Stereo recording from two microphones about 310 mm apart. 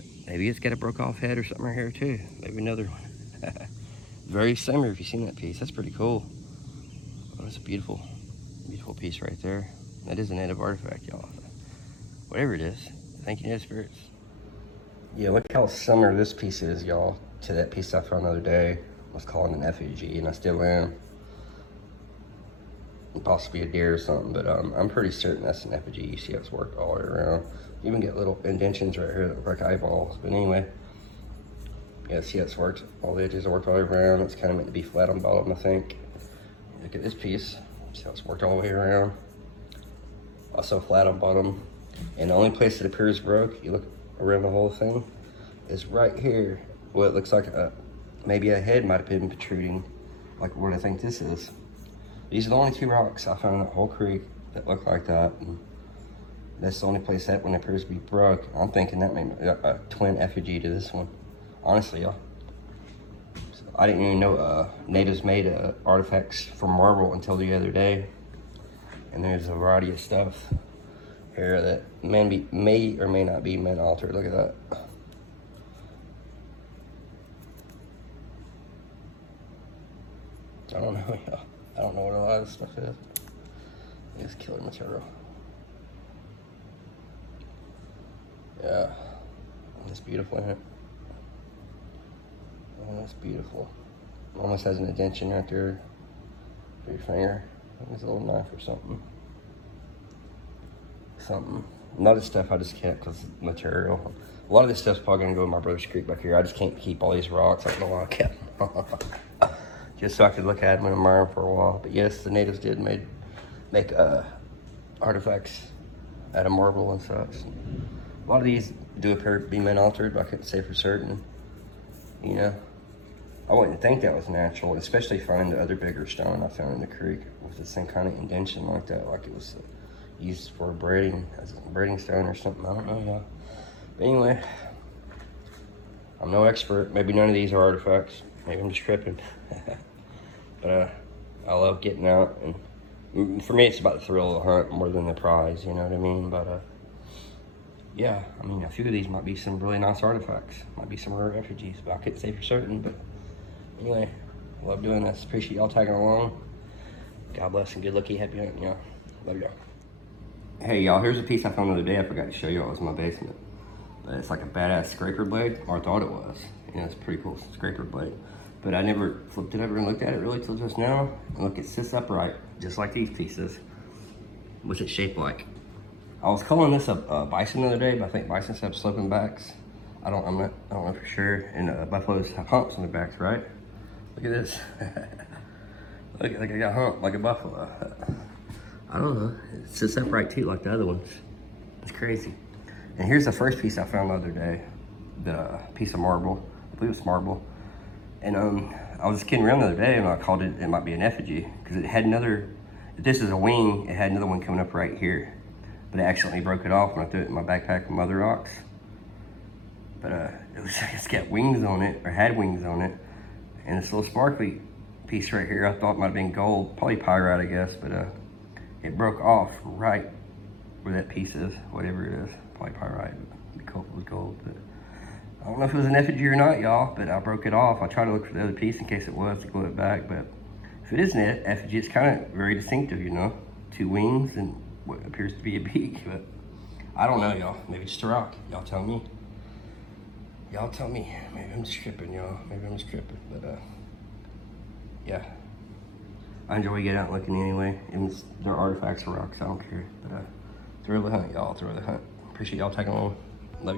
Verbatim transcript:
Maybe it's got a broke off head or something right here too. Maybe another one. Very similar if you've seen that piece. That's pretty cool. Oh, that's a beautiful, beautiful piece right there. That is a native artifact, y'all. Whatever it is. Thank you, Native Spirits. Yeah, look how similar this piece is, y'all, to that piece I found the other day. I was calling an effigy, and I still am. Possibly a deer or something, but um, I'm pretty certain that's an effigy. You see how it's worked all the way around. You even get little indentions right here that look like eyeballs. But anyway, yeah, see how it's worked. All the edges are worked all the way around. It's kind of meant to be flat on the bottom, I think. Look at this piece. See how it's worked all the way around. Also flat on bottom. And the only place that appears broke, you look around the whole thing, is right here. Well, it looks like a, maybe a head might have been protruding, like what I think this is. These are the only two rocks I found in that whole creek that look like that. And that's the only place that one appears to be broke. I'm thinking that may be a, a twin effigy to this one. Honestly, y'all. So I didn't even know uh, natives made uh, artifacts from marble until the other day. And there's a variety of stuff here that may, be, may or may not be man altered. Look at that. I don't know, y'all. I don't know what a lot of this stuff is. It's killer material. Yeah, it's beautiful, isn't it? Oh, that's beautiful. Almost has an indention right there for your finger. I think it's a little knife or something. Something. A lot of stuff I just can't because of material. A lot of this stuff's probably gonna go in my brother's creek back here. I just can't keep all these rocks. I don't know why I kept them. Just so I could look at them and admire them for a while. But yes, the natives did made, make uh, artifacts out of marble and such. A lot of these do appear to be man altered, but I couldn't say for certain. You know, I wouldn't think that was natural, especially finding the other bigger stone I found in the creek with the same kind of indention like that, like it was uh, used for braiding, as a braiding stone or something. I don't know, y'all. But anyway, I'm no expert. Maybe none of these are artifacts. Maybe I'm just tripping. But uh, I love getting out, and for me, it's about the thrill of the hunt more than the prize. You know what I mean? But uh, yeah, I mean, a few of these might be some really nice artifacts. Might be some rare effigies, but I couldn't say for certain. But anyway, I love doing this. Appreciate y'all tagging along. God bless and good lucky, happy hunting, y'all. Love y'all. Hey, y'all, here's a piece I found the other day. I forgot to show you. It was in my basement. But it's like a badass scraper blade, or I thought it was. You know, it's a pretty cool scraper blade. But I never flipped it over and looked at it really till just now. And look, it sits upright, just like these pieces. What's it shaped like? I was calling this a, a bison the other day, but I think bisons have sloping backs. I don't, I'm not, I don't know for sure. And uh, buffaloes have humps on their backs, right? Look at this. Look, like I got a hump like a buffalo. I don't know. It sits upright too, like the other ones. It's crazy. And here's the first piece I found the other day. The piece of marble. I believe it's marble. And um, I was just kidding around the other day, and I called it, it might be an effigy, because it had another, if this is a wing, it had another one coming up right here. But I accidentally broke it off when I threw it in my backpack with my other rocks. But uh, it was, it's got wings on it, or had wings on it. And this little sparkly piece right here, I thought might have been gold, probably pyrite, I guess, but uh, it broke off right where that piece is, whatever it is. Probably pyrite, but it'd be cool if it was gold. But I don't know if it was an effigy or not, y'all, but I broke it off. I tried to look for the other piece in case it was to glue it back, but if it is an effigy, it's kind of very distinctive, you know? Two wings and what appears to be a beak, but I don't know, y'all. Maybe it's just a rock. Y'all tell me. Y'all tell me. Maybe I'm just tripping, y'all. Maybe I'm just tripping, but uh, yeah. I enjoy getting out looking anyway. And they're artifacts or rocks, I don't care, but uh, throw the hunt, y'all. Throw the hunt. Appreciate y'all tagging along. Love you.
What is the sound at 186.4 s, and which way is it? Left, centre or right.
Speech, centre.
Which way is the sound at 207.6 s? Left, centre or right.
Centre.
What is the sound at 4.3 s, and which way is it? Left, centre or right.
Speech, centre.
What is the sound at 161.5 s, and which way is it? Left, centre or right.
Speech, centre.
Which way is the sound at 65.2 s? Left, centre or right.
Right.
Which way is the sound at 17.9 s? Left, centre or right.
Right.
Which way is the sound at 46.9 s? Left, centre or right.
Right.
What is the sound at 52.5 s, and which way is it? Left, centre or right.
Speech, right.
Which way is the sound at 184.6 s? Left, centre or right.
Centre.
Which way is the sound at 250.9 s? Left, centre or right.
Centre.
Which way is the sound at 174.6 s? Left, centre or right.
Centre.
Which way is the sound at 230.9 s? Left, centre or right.
Centre.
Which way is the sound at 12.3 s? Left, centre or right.
Centre.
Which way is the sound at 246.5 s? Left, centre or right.
Centre.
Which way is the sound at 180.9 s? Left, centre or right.
Centre.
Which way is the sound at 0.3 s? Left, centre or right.
Centre.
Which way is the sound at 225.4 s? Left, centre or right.
Centre.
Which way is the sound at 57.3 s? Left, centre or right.
Right.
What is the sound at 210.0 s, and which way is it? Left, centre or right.
Speech, centre.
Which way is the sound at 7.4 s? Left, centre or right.
Centre.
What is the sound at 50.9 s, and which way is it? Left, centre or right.
Speech, centre.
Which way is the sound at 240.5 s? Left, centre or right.
Centre.